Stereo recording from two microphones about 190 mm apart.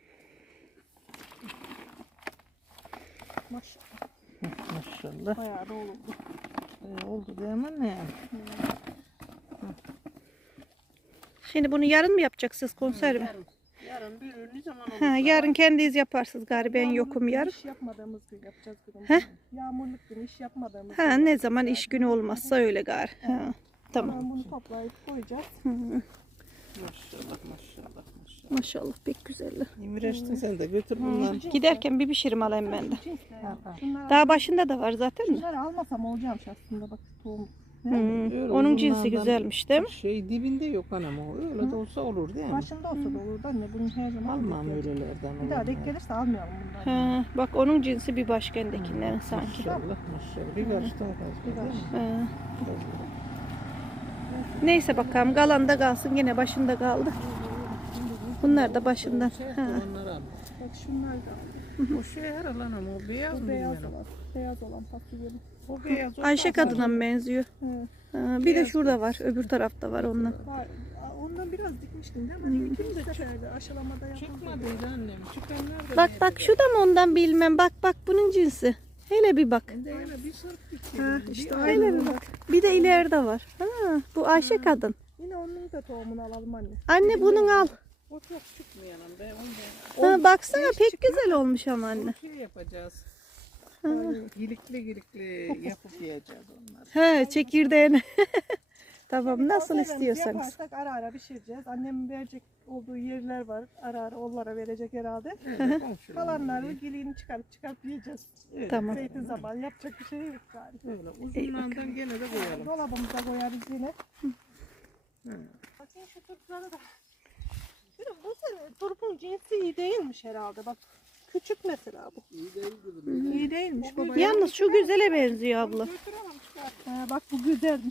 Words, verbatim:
Maşallah. Maşallah. Bayağı da oldu. Ee, oldu değil mi anne? Hmm. Şimdi bunu yarın mı yapacaksınız konserve? Yarın. Yarın bir ne zaman olur? Ha, yarın kendiniz yaparsınız gari, ben yokum yarın. İş yapmadığımız gün yapacağız gülüm. Yağmurluk gün iş yapmadığımız ha, gün. Ne zaman iş günü olmazsa öyle gari. Ha. Ha, tamam. Hemen bunu toplayıp koyacağız. Hı. Maşallah maşallah maşallah. Maşallah pek güzeller. İmreştin sen de götür bunları. Giderken bir pişirim alayım ben de. Daha başında da var zaten de. Bunları almasam olacakmış aslında bak tohum. Hmm. Onun cinsi güzelmiş değil mi? Şey dibinde yok anam o. Öyle Hı. de olsa olur değil mi? Başında olsa Hı. da olur anne. Bunun her zaman almam öylelerden. Bir daha denk gelirse almayalım bunları. Bak onun cinsi bir başkendekilerin hmm. sanki. Maşallah maşallah. Bir karış daha fazla. Neyse bakalım, kalan da kalsın, yine başında kaldı. Bunlar da başından. Ha. Bak şunlar da. O şey her alan ama o beyaz mı? Beyaz olan. Beyaz olan fasulyenin. O beyaz. Ayşe kadına mı benziyor? Evet. Ha, bir beyaz de şurada var. Öbür tarafta var ondan. Var. Ondan biraz dikmiştin değil mi? Kim de seferdi? Aşılamada yapıldı. Çıkmadıydı annem. Çıkanlar da bak bak şu da mı ondan bilmem. Bak bak bunun cinsi. Hele bir bak. Bir ha, işte bir hele bir bak. Bir de ileride var. Ha, bu Ayşe ha. kadın. Yine onun da tohumunu alalım anne. Anne Bizim bunun al. O çok çıkmıyor be. Ha, baksana pek çıkma. Güzel olmuş ama anne. Şey yapacağız. Gilikli gilikli yapıp yiyeceğiz onları. He, çekirdeğini. Tamam, nasıl istiyorsanız. Yaparsak ara ara pişireceğiz. Annem verecek olduğu yerler var. Ara ara onlara verecek herhalde. Evet, kalanları giliğini çıkarıp çıkarıp yiyeceğiz. Evet, tamam. Zeytin zamanı yapacak bir şey yok galiba. Öyle uzunlardan gene de koyalım. Dolabımıza koyarız yine. Hı. Bakın şu turpları da. Bu sene turpun cinsi iyi değilmiş herhalde. Bak küçük mesela bu. İyi değil gibi. İyi değilmiş baba. Yalnız şu güzele benziyor abla. Ee, bak bu güzelmiş.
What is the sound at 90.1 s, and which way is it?
Speech, 5° right (ahead or behind).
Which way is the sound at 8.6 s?
5° right (ahead or behind).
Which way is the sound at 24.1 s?
25° left (ahead or behind).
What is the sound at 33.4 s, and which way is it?
A woman's voice, 20° right (ahead or behind).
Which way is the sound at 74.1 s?
30° left (ahead or behind).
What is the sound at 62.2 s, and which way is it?
Speech, 15° left (ahead or behind).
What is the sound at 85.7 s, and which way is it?
Speech, 40° left (ahead or behind).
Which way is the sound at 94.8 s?
60° left (ahead or behind).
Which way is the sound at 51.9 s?
5° right (ahead or behind).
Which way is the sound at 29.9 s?
40° right (ahead or behind).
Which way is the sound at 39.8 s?
35° right (ahead or behind).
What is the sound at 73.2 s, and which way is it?
Speech, 65° left (ahead or behind).